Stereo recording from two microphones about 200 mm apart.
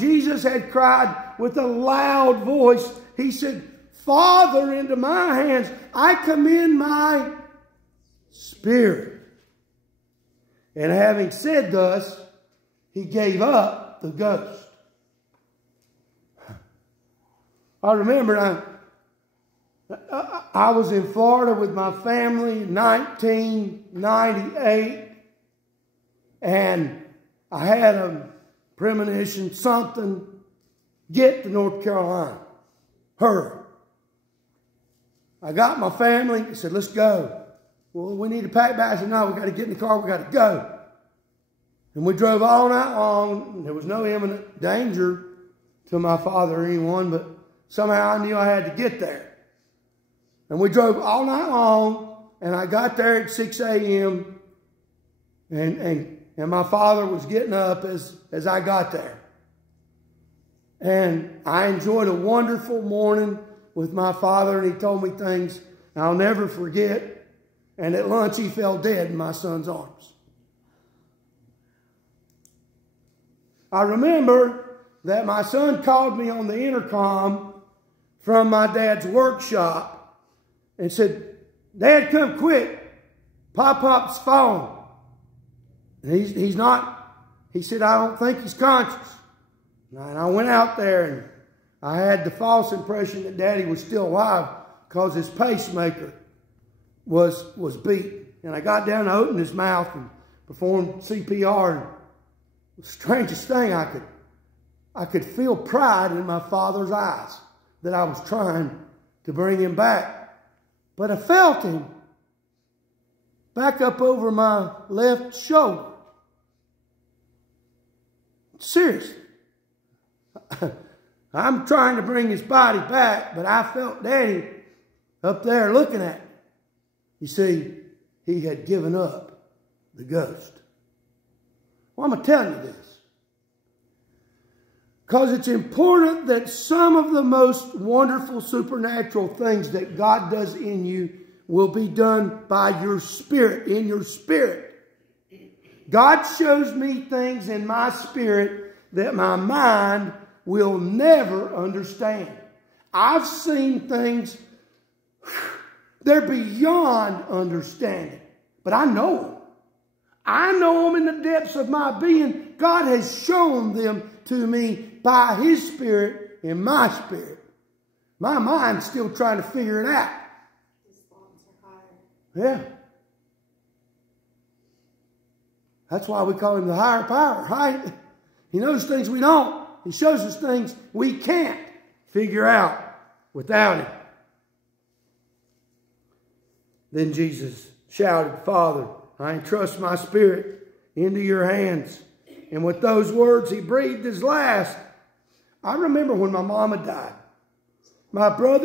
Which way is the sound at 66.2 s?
15° right (ahead or behind).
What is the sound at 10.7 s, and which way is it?
Speech, 15° right (ahead or behind).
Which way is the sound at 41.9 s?
20° right (ahead or behind).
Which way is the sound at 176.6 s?
15° right (ahead or behind).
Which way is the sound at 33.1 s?
20° right (ahead or behind).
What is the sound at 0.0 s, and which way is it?
Speech, 15° right (ahead or behind).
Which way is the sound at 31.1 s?
15° right (ahead or behind).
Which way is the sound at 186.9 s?
10° right (ahead or behind).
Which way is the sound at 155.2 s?
15° right (ahead or behind).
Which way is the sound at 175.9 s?
15° right (ahead or behind).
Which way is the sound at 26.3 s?
15° right (ahead or behind).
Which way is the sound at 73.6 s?
15° right (ahead or behind).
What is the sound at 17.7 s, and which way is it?
Speech, 10° right (ahead or behind).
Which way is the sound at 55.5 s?
15° right (ahead or behind).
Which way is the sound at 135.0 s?
20° right (ahead or behind).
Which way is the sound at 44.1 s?
15° right (ahead or behind).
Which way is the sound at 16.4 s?
15° right (ahead or behind).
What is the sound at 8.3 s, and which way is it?
Speech, 20° right (ahead or behind).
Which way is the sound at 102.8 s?
15° right (ahead or behind).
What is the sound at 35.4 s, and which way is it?
A man's voice, 15° right (ahead or behind).